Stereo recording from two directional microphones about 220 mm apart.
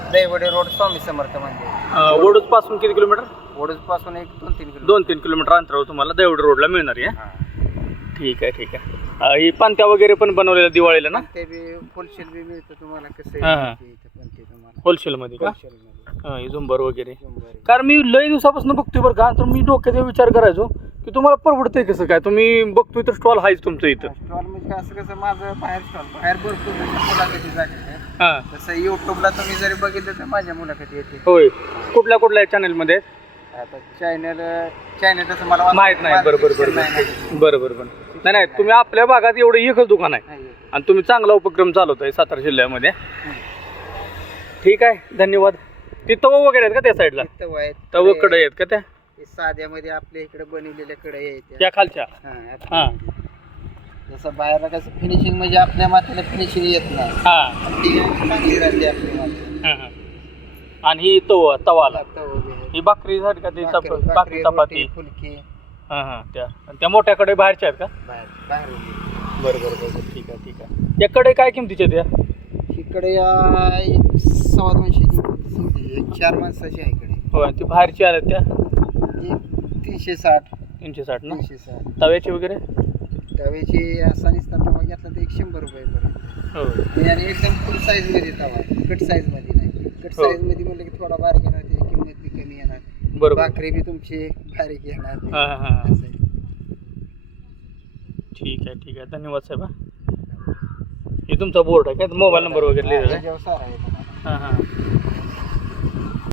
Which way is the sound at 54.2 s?
20° right (ahead or behind).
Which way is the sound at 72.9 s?
35° right (ahead or behind).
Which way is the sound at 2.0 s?
Centre (ahead or behind).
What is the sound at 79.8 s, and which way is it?
Speech, 40° right (ahead or behind).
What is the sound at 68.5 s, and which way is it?
Speech, 45° right (ahead or behind).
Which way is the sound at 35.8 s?
5° left (ahead or behind).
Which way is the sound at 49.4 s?
45° right (ahead or behind).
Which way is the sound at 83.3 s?
45° right (ahead or behind).